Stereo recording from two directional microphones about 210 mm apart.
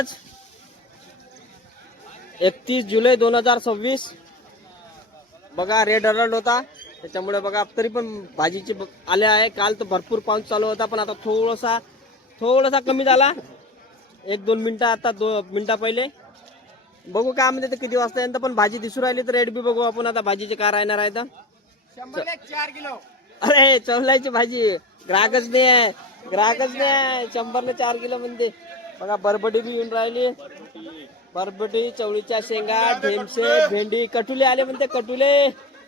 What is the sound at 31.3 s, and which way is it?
A man's voice, 20° left (ahead or behind).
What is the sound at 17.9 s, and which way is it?
A man's voice, 15° left (ahead or behind).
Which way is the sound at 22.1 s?
15° left (ahead or behind).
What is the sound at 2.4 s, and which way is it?
Speech, 25° left (ahead or behind).